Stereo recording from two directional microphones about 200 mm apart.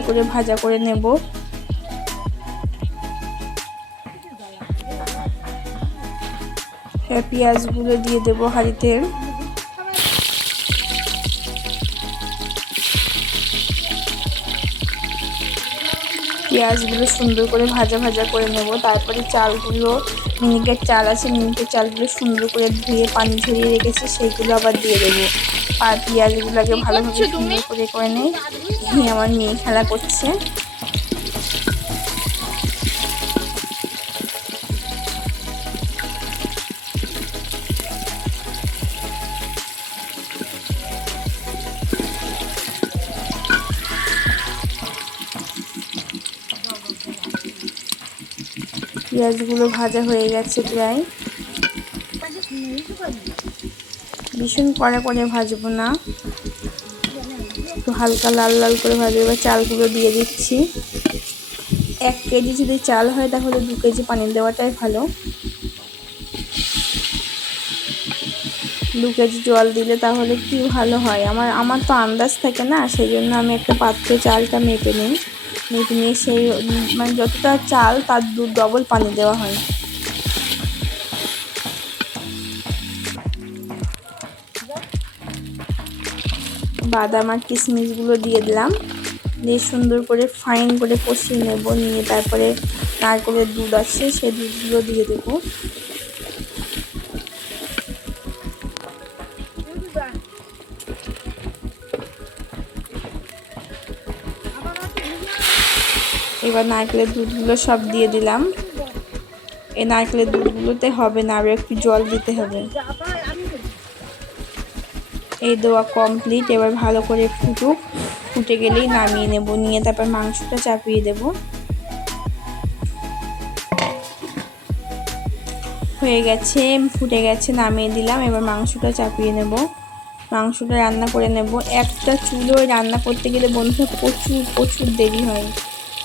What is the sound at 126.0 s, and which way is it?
Speech, 25° left (ahead or behind).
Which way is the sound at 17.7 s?
5° left (ahead or behind).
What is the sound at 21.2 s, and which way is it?
Speech, centre (ahead or behind).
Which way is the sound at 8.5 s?
20° left (ahead or behind).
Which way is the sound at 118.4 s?
25° left (ahead or behind).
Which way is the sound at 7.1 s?
20° left (ahead or behind).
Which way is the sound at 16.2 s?
15° left (ahead or behind).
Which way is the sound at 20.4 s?
15° left (ahead or behind).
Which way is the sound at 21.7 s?
15° left (ahead or behind).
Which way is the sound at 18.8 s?
20° left (ahead or behind).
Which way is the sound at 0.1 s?
20° left (ahead or behind).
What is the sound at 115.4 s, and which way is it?
Speech, 25° left (ahead or behind).